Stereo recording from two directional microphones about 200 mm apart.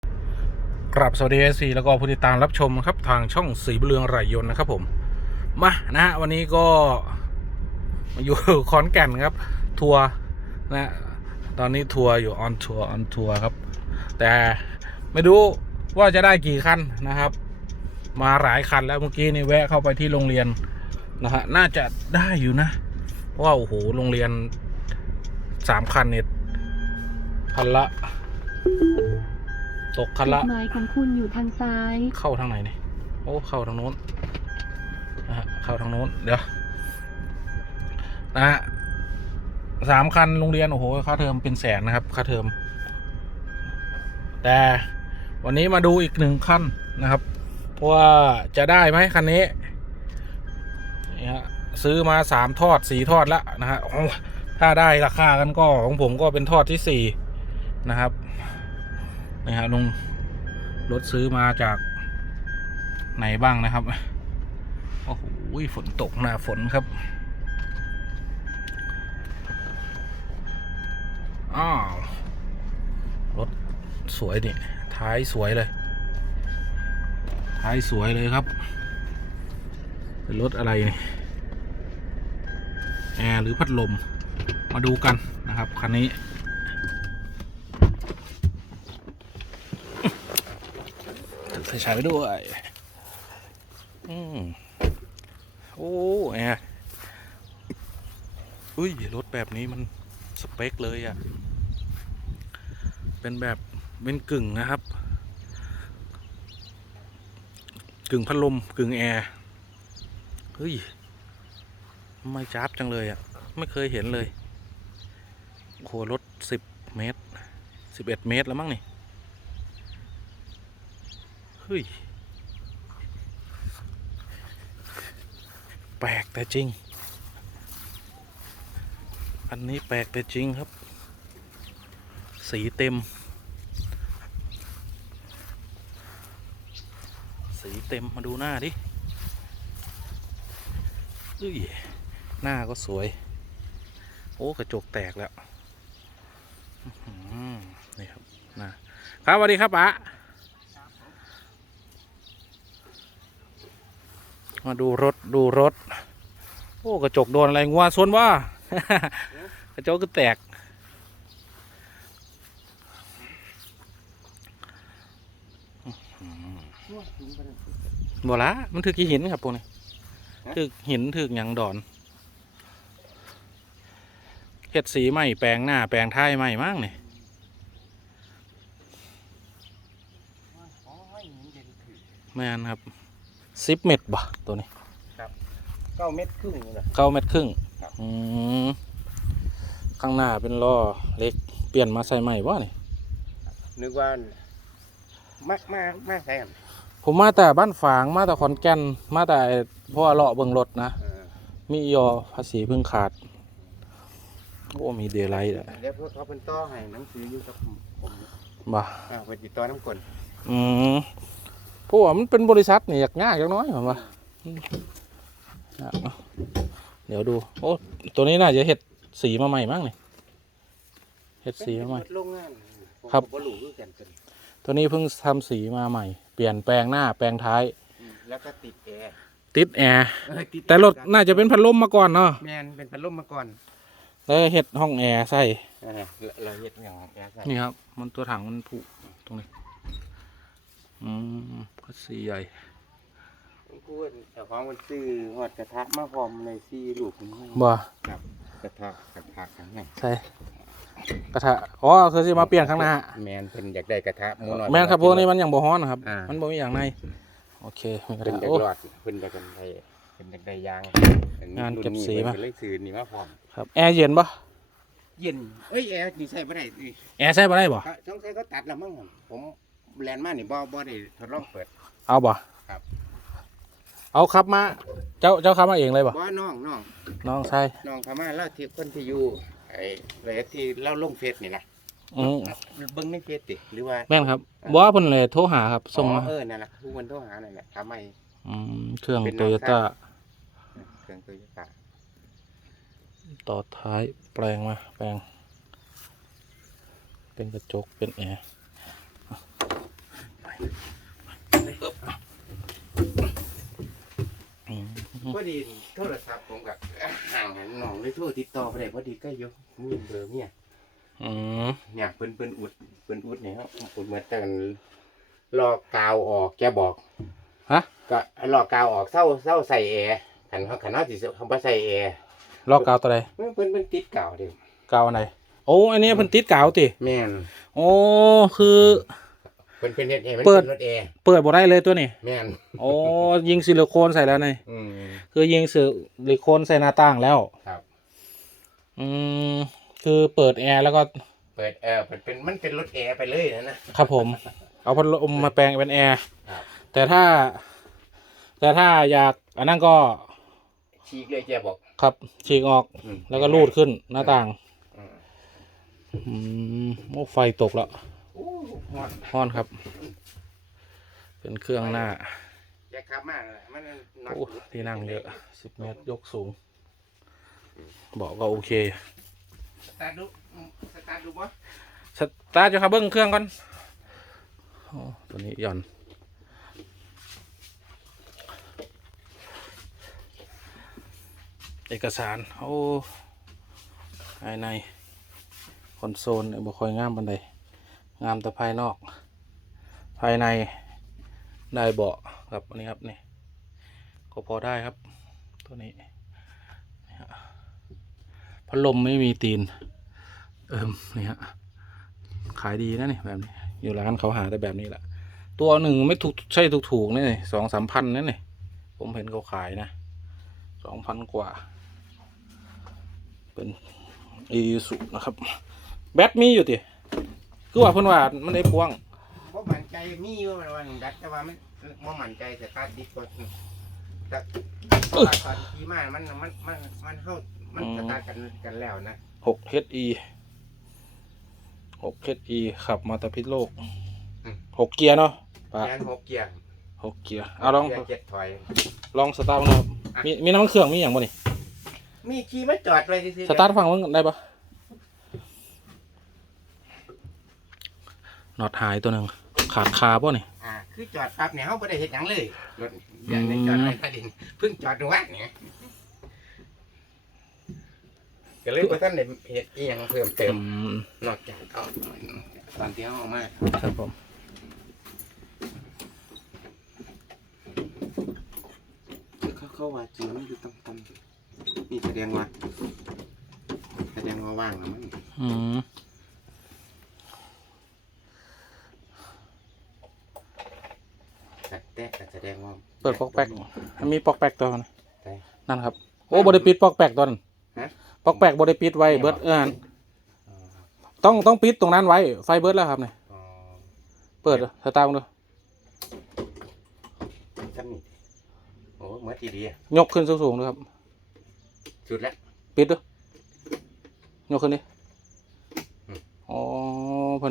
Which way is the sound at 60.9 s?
10° left (ahead or behind).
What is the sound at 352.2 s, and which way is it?
Speech, 35° right (ahead or behind).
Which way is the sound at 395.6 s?
Centre (ahead or behind).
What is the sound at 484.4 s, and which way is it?
Speech, 35° right (ahead or behind).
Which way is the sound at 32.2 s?
25° right (ahead or behind).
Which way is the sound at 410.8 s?
5° left (ahead or behind).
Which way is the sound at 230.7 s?
30° right (ahead or behind).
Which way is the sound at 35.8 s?
10° right (ahead or behind).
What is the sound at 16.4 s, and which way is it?
Speech, 15° right (ahead or behind).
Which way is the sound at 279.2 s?
55° right (ahead or behind).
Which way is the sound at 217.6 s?
30° right (ahead or behind).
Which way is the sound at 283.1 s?
45° right (ahead or behind).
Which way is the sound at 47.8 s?
35° right (ahead or behind).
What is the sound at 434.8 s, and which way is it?
Speech, 35° right (ahead or behind).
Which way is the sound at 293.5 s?
40° right (ahead or behind).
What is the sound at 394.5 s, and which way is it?
Speech, 5° right (ahead or behind).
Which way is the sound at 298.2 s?
35° right (ahead or behind).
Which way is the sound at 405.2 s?
10° right (ahead or behind).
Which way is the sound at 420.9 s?
25° right (ahead or behind).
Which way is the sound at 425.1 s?
30° right (ahead or behind).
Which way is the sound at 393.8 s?
Centre (ahead or behind).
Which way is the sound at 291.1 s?
15° right (ahead or behind).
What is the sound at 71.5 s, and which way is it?
Speech, 20° right (ahead or behind).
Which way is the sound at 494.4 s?
30° right (ahead or behind).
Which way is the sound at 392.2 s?
15° right (ahead or behind).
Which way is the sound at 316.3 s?
30° left (ahead or behind).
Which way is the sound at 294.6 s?
25° right (ahead or behind).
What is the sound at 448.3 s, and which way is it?
Speech, 25° right (ahead or behind).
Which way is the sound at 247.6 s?
20° right (ahead or behind).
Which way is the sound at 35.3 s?
30° right (ahead or behind).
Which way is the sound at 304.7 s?
5° right (ahead or behind).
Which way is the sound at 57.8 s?
15° right (ahead or behind).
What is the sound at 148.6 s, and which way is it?
Speech, centre (ahead or behind).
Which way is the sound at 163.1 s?
15° right (ahead or behind).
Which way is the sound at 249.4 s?
15° right (ahead or behind).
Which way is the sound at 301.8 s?
Centre (ahead or behind).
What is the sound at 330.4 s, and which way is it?
Speech, 15° right (ahead or behind).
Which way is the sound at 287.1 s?
10° right (ahead or behind).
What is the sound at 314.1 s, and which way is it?
Speech, 35° left (ahead or behind).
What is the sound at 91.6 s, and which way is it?
Speech, 35° right (ahead or behind).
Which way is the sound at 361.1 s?
25° right (ahead or behind).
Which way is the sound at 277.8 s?
55° right (ahead or behind).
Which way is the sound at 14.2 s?
25° right (ahead or behind).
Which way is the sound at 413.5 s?
30° right (ahead or behind).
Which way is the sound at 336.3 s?
20° left (ahead or behind).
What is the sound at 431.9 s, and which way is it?
Speech, 5° right (ahead or behind).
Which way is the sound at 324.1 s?
30° left (ahead or behind).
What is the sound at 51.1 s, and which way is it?
Speech, 35° right (ahead or behind).